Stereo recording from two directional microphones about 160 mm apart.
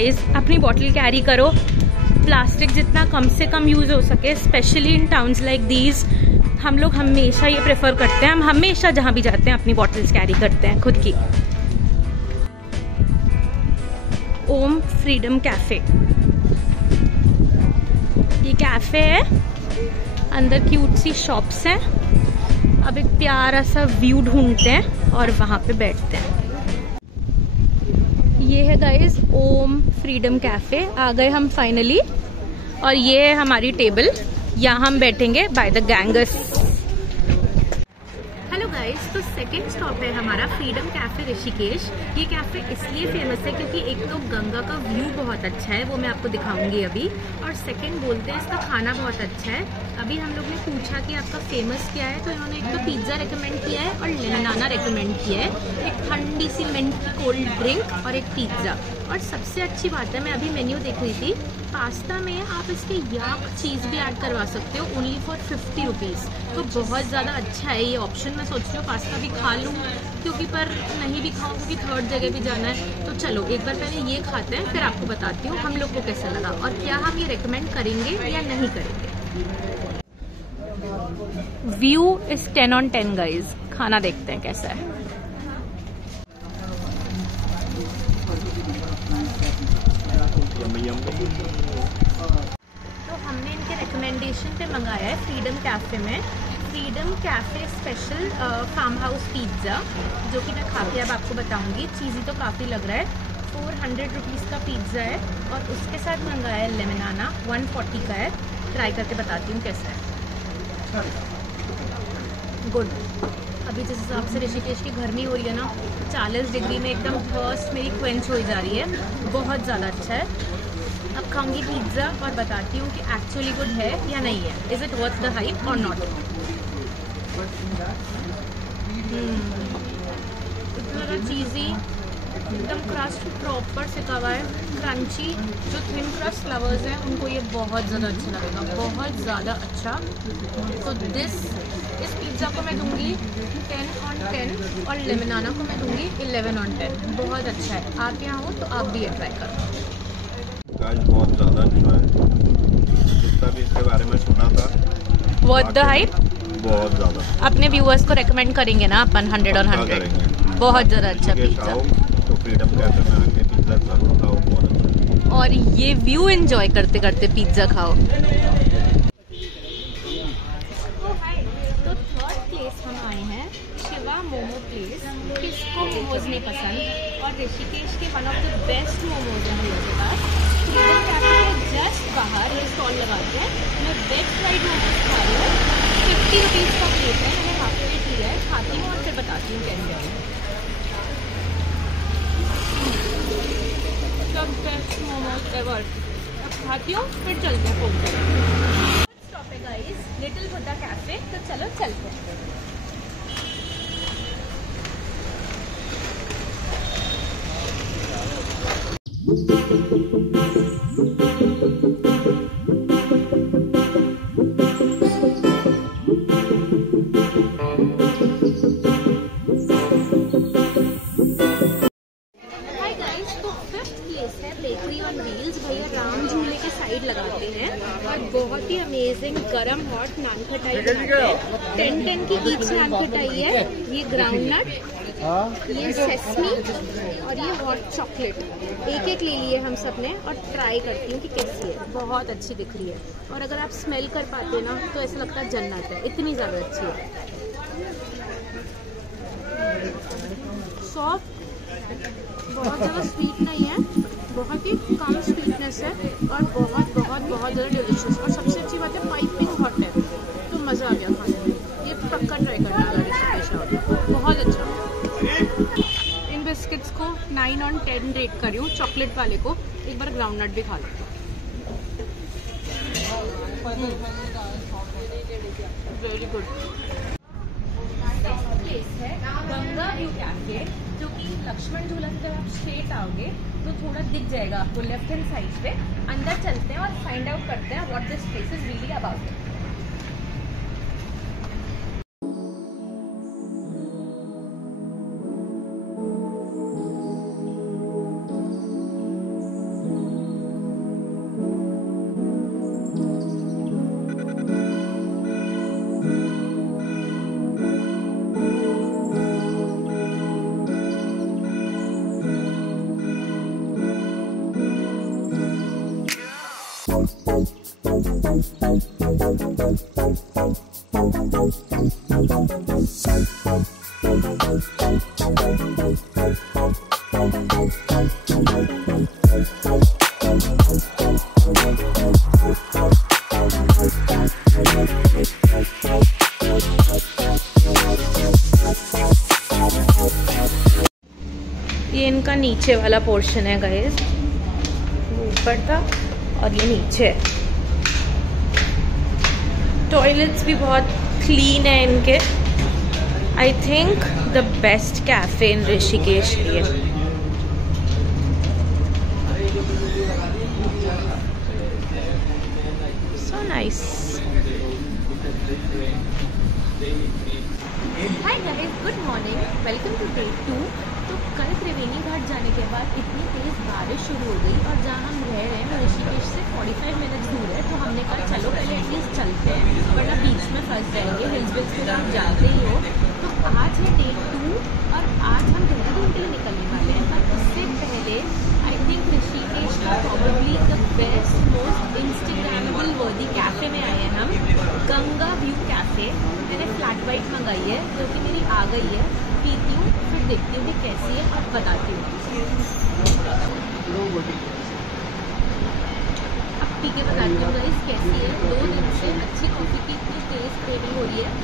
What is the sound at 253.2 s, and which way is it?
Speech, 20° left (ahead or behind).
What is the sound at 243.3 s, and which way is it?
A woman's voice, 25° left (ahead or behind).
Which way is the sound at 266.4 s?
25° left (ahead or behind).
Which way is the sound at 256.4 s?
20° left (ahead or behind).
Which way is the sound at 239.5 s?
30° left (ahead or behind).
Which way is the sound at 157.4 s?
5° right (ahead or behind).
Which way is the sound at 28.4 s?
15° right (ahead or behind).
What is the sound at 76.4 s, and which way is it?
A woman's voice, 5° right (ahead or behind).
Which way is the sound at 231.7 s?
50° left (ahead or behind).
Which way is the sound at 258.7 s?
25° left (ahead or behind).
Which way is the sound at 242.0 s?
25° left (ahead or behind).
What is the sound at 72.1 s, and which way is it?
Speech, centre (ahead or behind).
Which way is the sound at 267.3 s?
25° left (ahead or behind).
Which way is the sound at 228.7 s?
55° left (ahead or behind).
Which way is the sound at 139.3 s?
5° left (ahead or behind).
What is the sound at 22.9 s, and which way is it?
Speech, 5° left (ahead or behind).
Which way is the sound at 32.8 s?
5° right (ahead or behind).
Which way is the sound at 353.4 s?
5° left (ahead or behind).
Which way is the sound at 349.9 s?
15° right (ahead or behind).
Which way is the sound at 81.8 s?
10° left (ahead or behind).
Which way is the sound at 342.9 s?
10° left (ahead or behind).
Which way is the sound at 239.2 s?
50° left (ahead or behind).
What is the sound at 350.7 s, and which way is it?
A woman's voice, centre (ahead or behind).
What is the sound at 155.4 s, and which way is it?
Speech, 5° right (ahead or behind).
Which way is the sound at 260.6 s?
25° left (ahead or behind).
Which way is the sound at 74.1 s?
Centre (ahead or behind).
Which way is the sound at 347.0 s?
5° left (ahead or behind).